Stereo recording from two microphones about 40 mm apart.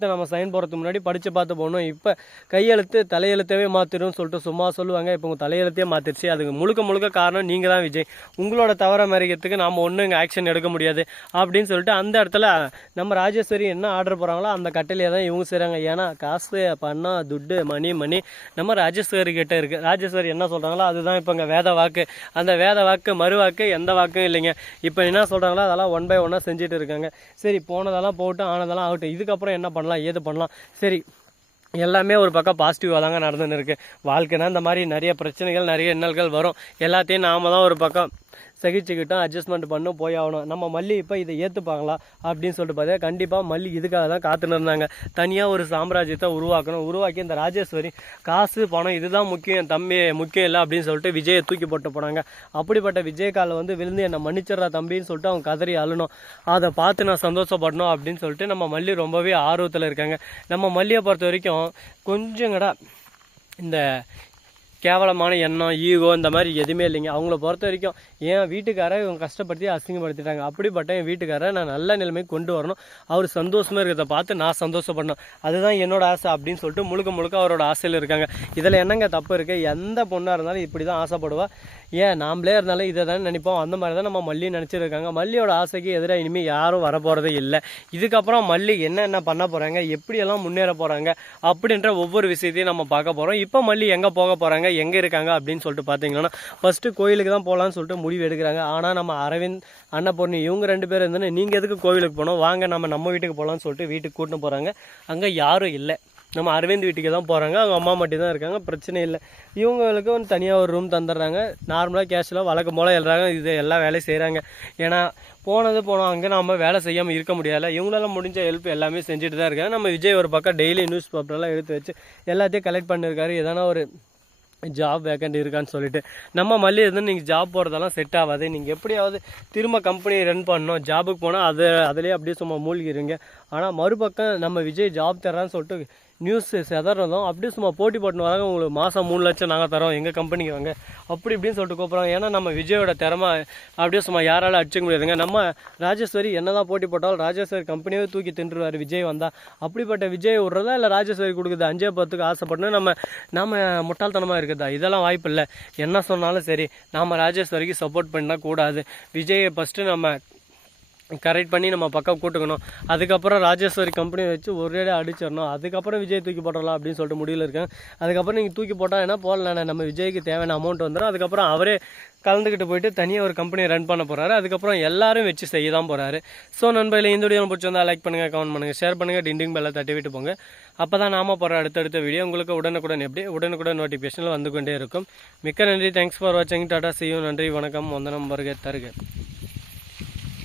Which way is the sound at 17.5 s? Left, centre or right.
Left.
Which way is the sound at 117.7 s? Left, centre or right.
Left.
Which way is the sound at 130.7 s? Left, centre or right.
Left.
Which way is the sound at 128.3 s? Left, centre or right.
Left.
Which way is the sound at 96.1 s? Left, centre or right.
Centre.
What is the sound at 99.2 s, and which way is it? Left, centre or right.
Speech, centre.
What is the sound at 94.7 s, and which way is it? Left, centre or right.
Speech, left.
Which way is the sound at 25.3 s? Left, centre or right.
Left.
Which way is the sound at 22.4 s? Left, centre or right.
Centre.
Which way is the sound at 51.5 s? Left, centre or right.
Left.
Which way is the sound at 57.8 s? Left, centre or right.
Left.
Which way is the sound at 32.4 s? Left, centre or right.
Left.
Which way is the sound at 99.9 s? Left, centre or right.
Left.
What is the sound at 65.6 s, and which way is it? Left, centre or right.
Speech, centre.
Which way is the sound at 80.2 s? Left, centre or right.
Centre.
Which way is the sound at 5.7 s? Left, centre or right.
Left.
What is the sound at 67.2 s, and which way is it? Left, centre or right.
Speech, left.